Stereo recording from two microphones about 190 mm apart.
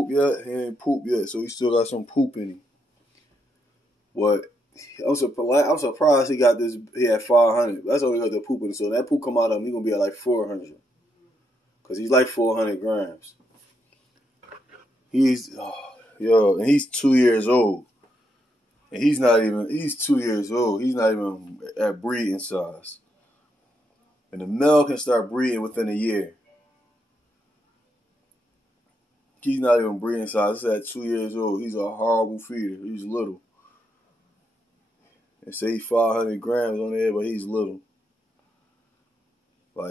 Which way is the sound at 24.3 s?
5° left (ahead or behind).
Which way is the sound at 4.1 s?
15° left (ahead or behind).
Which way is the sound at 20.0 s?
15° left (ahead or behind).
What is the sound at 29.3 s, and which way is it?
Speech, 10° left (ahead or behind).